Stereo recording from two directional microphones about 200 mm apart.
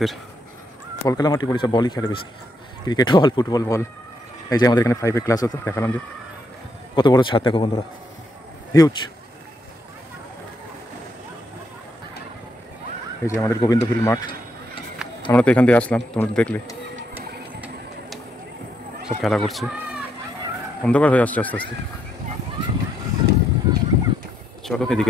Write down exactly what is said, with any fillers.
বল খেলা মাটি বলি সব বলই খেলে বেশি, ক্রিকেট বল, ফুটবল বল। এই যে আমাদের এখানে ফাইভের ক্লাস হতো, দেখালাম যে কত বড় ছাদ দেখো বন্ধুরা, হিউজ। এই যে আমাদের গোবিন্দফিল মাঠ, আমরা তো এখান দিয়ে আসলাম, তোমরা তো দেখলে সব খেলা করছে, অন্ধকার হয়ে আসছে আস্তে আস্তে। চলো এদিকে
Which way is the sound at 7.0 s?
25° left (ahead or behind).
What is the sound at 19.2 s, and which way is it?
Speech, centre (ahead or behind).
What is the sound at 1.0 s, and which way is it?
Speech, 20° left (ahead or behind).